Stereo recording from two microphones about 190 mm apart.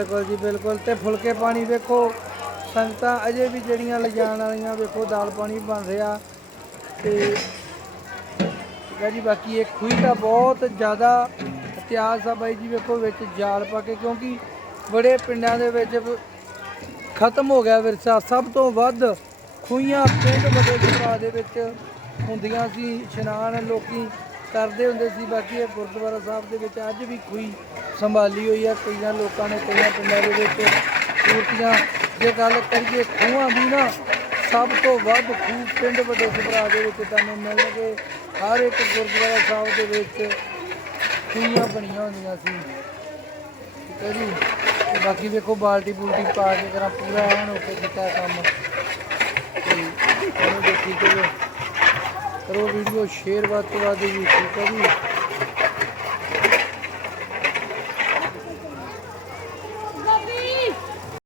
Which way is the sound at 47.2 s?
60° right (ahead or behind).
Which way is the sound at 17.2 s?
10° right (ahead or behind).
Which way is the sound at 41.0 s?
60° right (ahead or behind).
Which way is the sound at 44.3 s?
60° right (ahead or behind).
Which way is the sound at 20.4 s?
65° right (ahead or behind).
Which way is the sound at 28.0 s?
5° right (ahead or behind).